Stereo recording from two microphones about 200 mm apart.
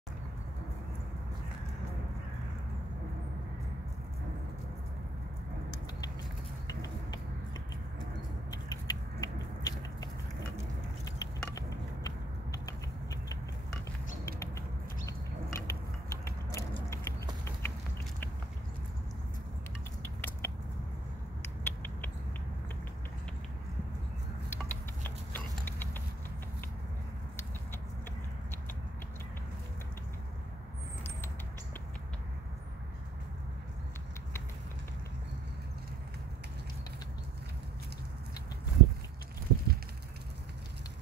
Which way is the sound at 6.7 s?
20° left (ahead or behind).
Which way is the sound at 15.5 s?
15° left (ahead or behind).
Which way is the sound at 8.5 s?
20° left (ahead or behind).